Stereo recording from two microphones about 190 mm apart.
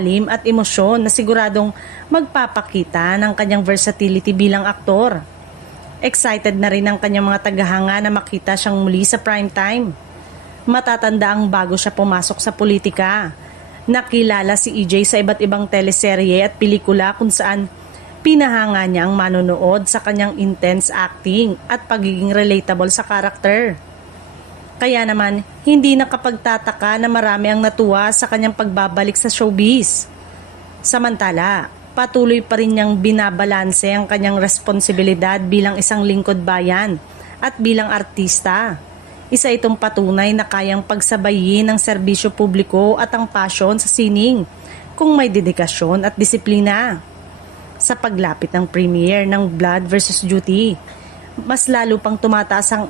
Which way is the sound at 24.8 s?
50° right (ahead or behind).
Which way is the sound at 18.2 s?
50° right (ahead or behind).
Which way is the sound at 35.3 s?
50° right (ahead or behind).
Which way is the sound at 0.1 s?
50° right (ahead or behind).